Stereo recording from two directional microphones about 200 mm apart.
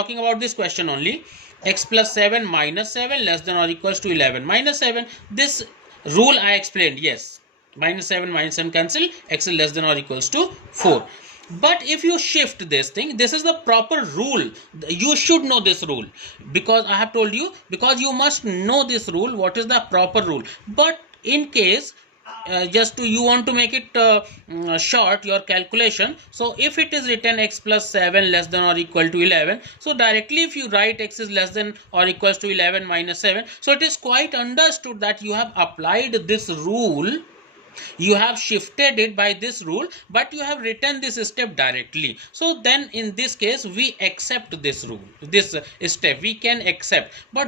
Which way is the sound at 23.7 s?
60° right (ahead or behind).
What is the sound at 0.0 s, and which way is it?
Speech, 55° right (ahead or behind).